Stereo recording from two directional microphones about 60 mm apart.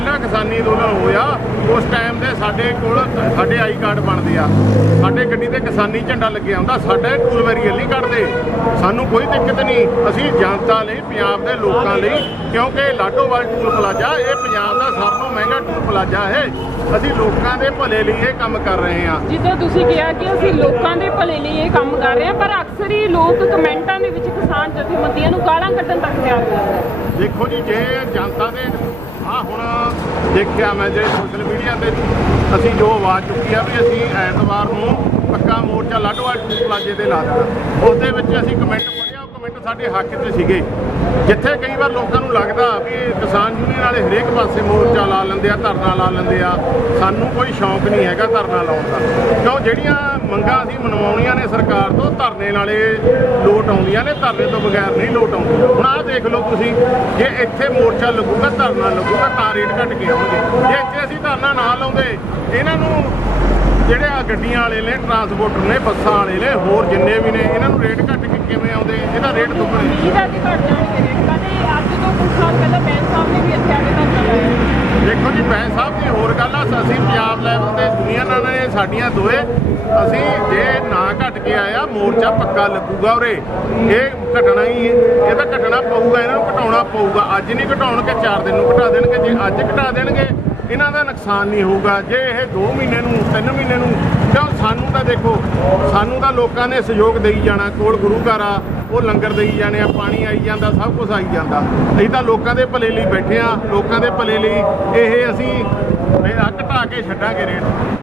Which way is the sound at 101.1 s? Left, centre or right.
Centre.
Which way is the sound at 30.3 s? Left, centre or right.
Centre.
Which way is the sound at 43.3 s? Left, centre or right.
Centre.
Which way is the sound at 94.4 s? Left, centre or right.
Centre.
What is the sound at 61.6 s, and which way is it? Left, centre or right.
Speech, centre.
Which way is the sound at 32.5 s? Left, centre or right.
Centre.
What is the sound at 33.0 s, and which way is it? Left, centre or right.
Speech, centre.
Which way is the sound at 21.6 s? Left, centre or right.
Centre.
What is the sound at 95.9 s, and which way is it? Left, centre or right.
Speech, centre.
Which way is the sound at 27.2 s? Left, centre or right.
Centre.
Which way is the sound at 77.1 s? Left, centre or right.
Centre.